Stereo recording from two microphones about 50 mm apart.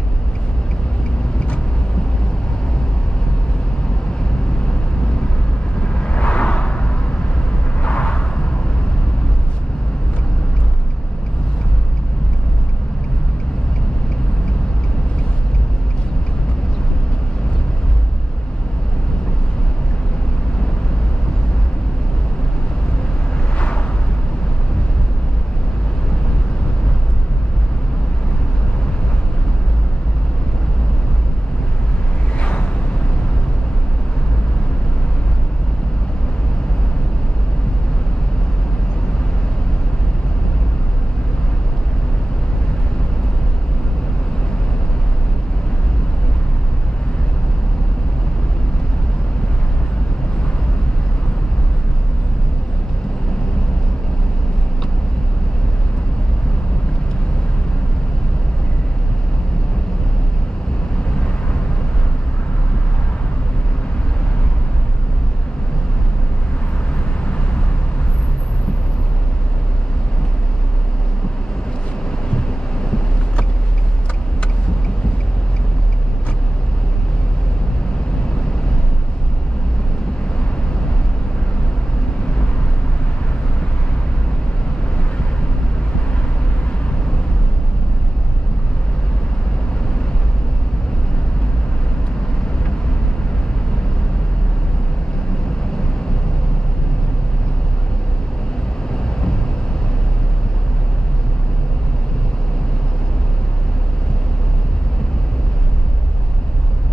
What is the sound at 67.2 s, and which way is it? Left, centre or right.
Vehicle, left.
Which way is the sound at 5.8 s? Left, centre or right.
Left.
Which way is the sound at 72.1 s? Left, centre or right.
Centre.